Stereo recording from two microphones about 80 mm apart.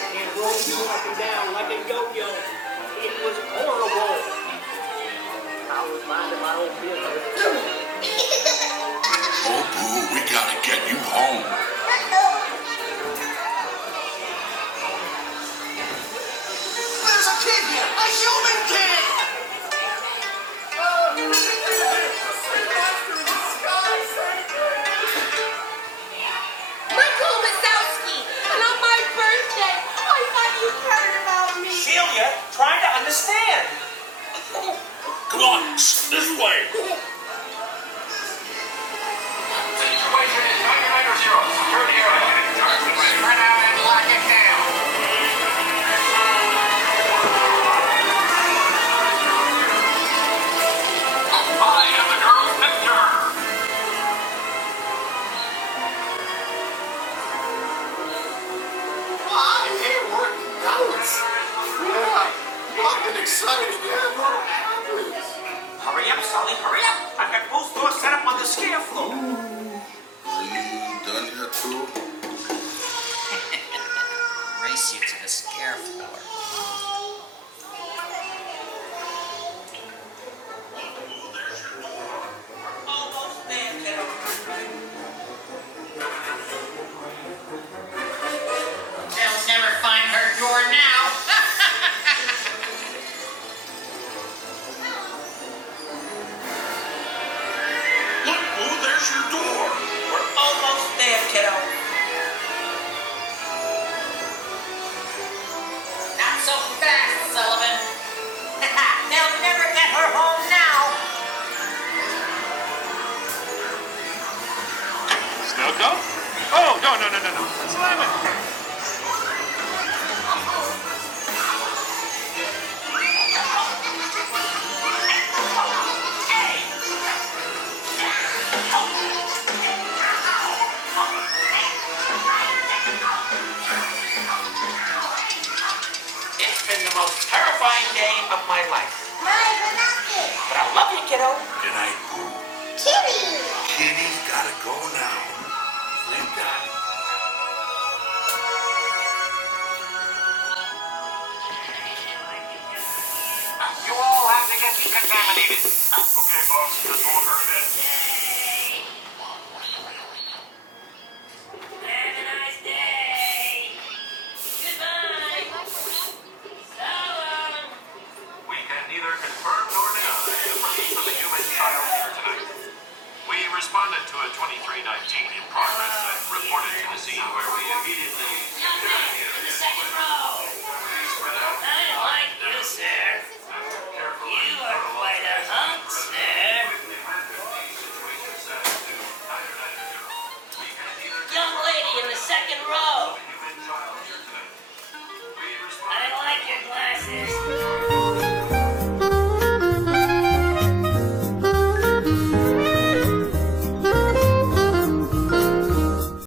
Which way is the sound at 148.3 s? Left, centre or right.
Left.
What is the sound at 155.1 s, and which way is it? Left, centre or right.
Speech, centre.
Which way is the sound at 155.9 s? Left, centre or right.
Left.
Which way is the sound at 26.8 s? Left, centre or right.
Centre.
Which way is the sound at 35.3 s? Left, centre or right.
Centre.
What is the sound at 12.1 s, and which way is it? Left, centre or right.
Children playing, left.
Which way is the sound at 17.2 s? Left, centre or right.
Centre.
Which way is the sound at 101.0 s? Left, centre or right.
Centre.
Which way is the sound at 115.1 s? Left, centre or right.
Centre.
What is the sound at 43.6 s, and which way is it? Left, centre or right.
Music, centre.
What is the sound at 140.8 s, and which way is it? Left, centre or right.
Music, centre.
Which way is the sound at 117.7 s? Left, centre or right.
Left.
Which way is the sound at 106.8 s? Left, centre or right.
Centre.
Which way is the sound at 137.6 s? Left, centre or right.
Centre.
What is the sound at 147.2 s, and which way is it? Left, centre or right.
Music, left.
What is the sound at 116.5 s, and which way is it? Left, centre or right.
Speech, centre.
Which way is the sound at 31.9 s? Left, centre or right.
Centre.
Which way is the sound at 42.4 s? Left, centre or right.
Left.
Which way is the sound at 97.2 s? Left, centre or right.
Centre.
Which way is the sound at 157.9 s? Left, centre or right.
Left.